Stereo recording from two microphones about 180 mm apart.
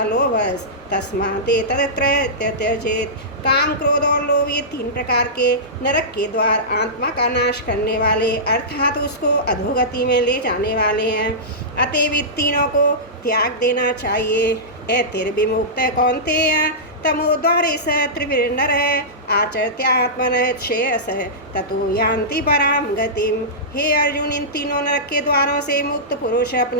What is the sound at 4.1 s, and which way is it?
A woman's voice, 65° left (ahead or behind).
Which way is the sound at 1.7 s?
65° left (ahead or behind).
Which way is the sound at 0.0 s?
70° left (ahead or behind).